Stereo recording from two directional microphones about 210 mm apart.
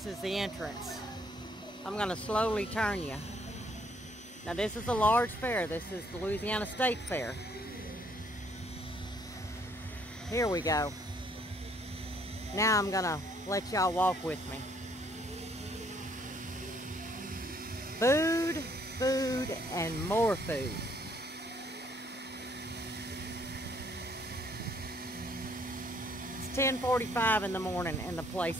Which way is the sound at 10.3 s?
15° left (ahead or behind).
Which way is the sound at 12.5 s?
15° left (ahead or behind).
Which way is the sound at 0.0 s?
Centre (ahead or behind).